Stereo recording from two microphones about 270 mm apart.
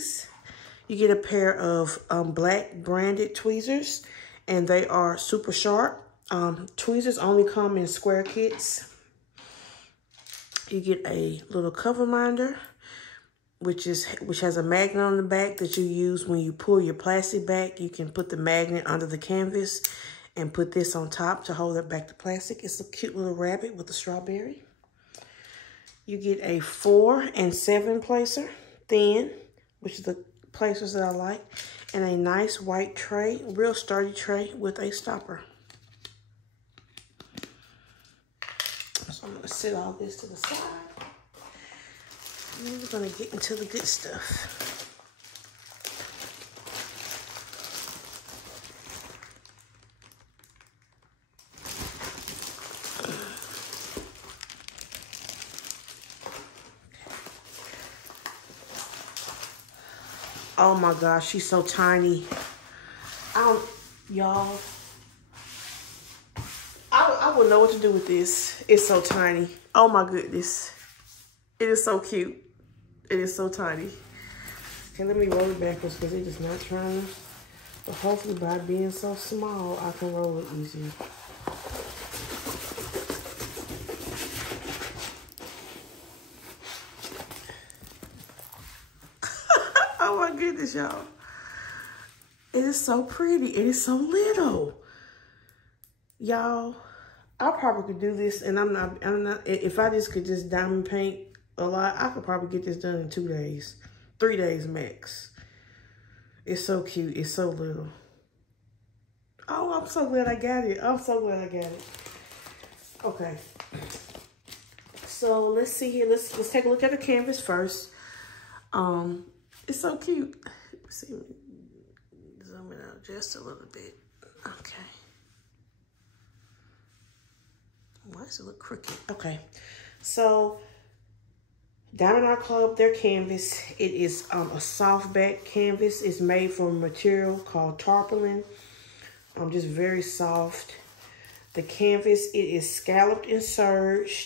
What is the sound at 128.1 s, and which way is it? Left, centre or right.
Speech, centre.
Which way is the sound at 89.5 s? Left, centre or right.
Centre.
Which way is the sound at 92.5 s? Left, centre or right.
Centre.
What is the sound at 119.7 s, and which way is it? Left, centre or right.
Speech, centre.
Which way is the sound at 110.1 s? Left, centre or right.
Centre.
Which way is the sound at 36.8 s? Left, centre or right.
Centre.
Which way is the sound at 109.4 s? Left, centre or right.
Centre.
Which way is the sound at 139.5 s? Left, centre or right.
Left.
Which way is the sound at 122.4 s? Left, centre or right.
Centre.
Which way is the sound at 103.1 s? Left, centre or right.
Centre.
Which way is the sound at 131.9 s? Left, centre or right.
Left.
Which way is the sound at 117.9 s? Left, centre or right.
Centre.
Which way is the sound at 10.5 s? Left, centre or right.
Left.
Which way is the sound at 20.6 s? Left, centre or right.
Centre.